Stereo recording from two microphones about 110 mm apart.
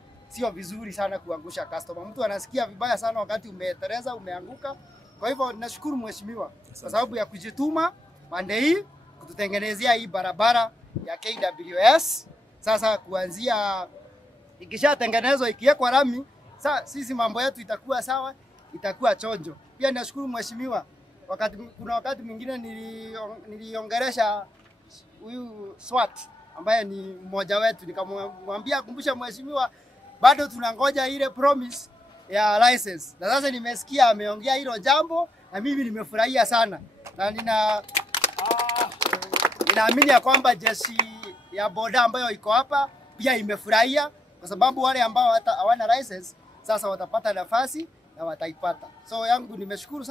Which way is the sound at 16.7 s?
Centre (ahead or behind).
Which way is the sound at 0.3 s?
Centre (ahead or behind).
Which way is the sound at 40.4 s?
Centre (ahead or behind).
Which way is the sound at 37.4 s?
5° right (ahead or behind).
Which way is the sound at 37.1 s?
25° right (ahead or behind).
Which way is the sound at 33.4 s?
Centre (ahead or behind).